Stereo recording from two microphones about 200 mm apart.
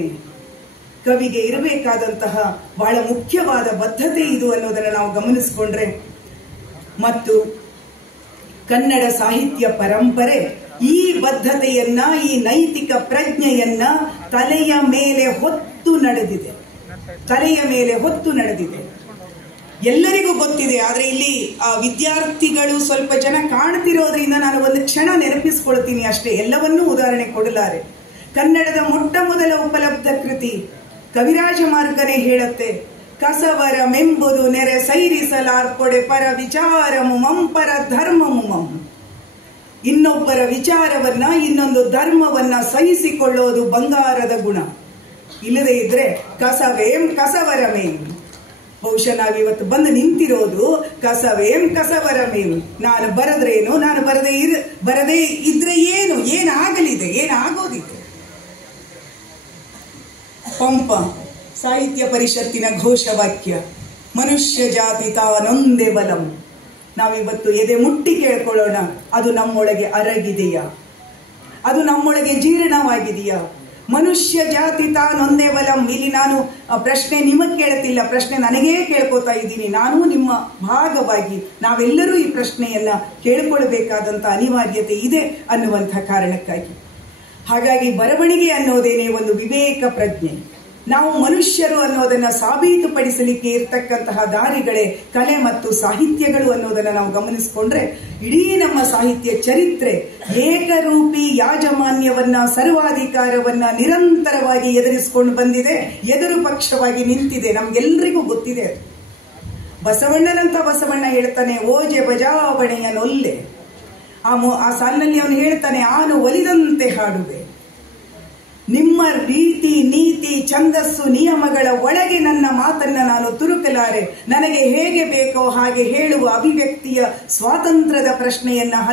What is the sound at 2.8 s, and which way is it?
A man's voice, 35° left (ahead or behind).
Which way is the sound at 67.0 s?
30° left (ahead or behind).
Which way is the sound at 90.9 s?
25° left (ahead or behind).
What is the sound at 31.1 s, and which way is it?
Speech, 30° left (ahead or behind).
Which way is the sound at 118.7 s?
30° left (ahead or behind).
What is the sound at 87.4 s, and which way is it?
A woman's voice, 30° left (ahead or behind).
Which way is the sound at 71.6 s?
30° left (ahead or behind).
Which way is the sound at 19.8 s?
35° left (ahead or behind).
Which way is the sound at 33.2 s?
35° left (ahead or behind).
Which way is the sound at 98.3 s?
30° left (ahead or behind).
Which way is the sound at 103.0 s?
30° left (ahead or behind).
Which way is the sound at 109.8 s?
30° left (ahead or behind).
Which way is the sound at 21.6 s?
35° left (ahead or behind).